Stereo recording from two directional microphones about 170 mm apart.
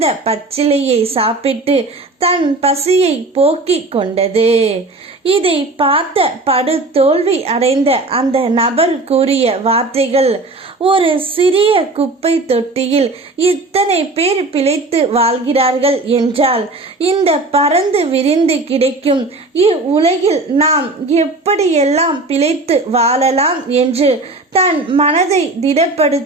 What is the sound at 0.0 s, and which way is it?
A woman's voice, 35° right (ahead or behind).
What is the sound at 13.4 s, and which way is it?
A woman's voice, 35° right (ahead or behind).